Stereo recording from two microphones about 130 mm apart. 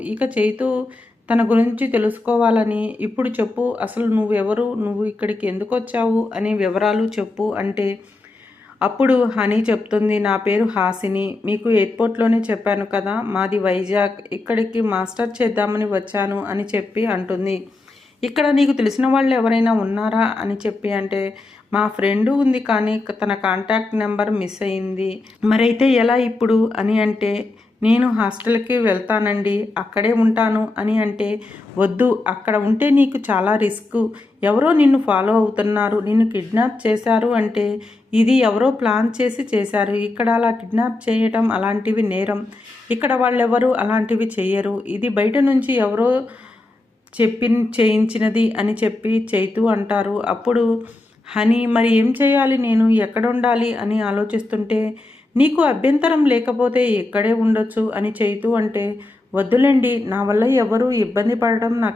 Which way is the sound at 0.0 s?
10° right (ahead or behind).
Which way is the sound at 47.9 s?
10° right (ahead or behind).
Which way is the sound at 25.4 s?
5° right (ahead or behind).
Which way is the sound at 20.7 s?
5° right (ahead or behind).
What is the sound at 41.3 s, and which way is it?
A woman's voice, 10° right (ahead or behind).